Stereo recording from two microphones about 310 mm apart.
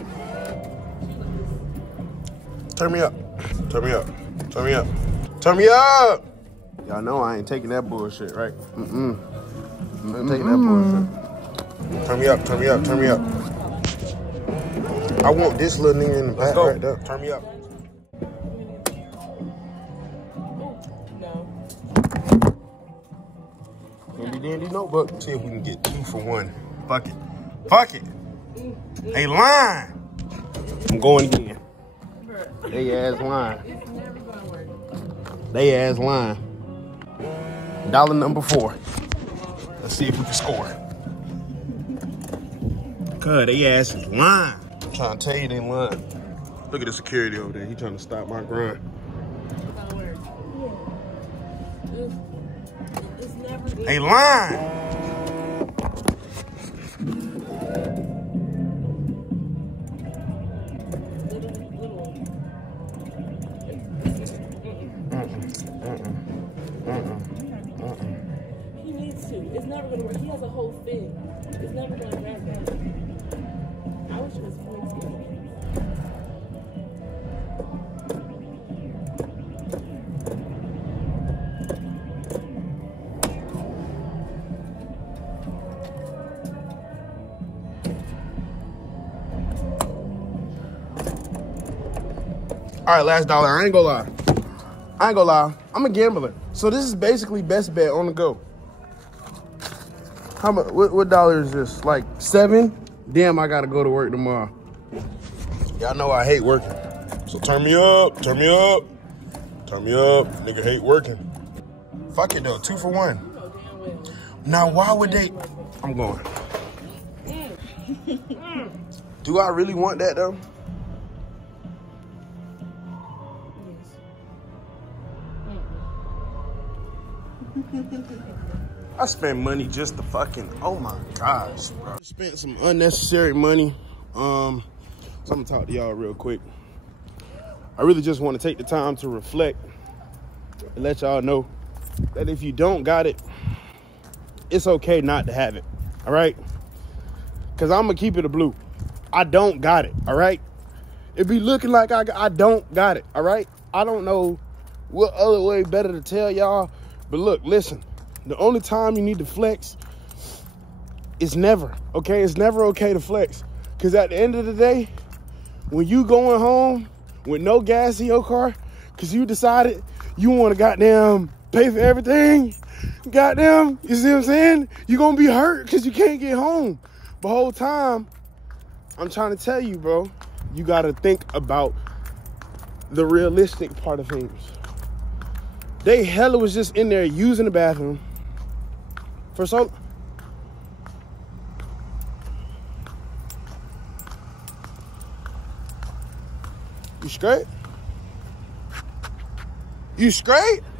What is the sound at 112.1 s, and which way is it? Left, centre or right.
A man's voice, centre.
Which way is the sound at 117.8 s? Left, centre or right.
Left.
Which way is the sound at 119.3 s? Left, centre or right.
Centre.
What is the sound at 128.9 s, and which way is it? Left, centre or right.
Speech, centre.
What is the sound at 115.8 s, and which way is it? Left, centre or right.
Speech, centre.